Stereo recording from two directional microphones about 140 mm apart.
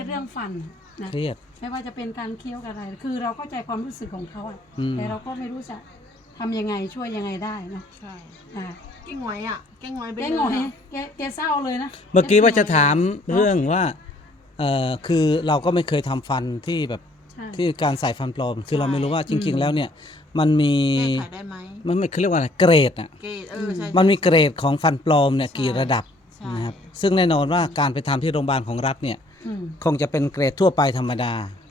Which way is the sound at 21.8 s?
50° left (ahead or behind).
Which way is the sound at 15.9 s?
35° left (ahead or behind).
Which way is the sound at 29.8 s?
15° left (ahead or behind).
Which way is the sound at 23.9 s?
35° left (ahead or behind).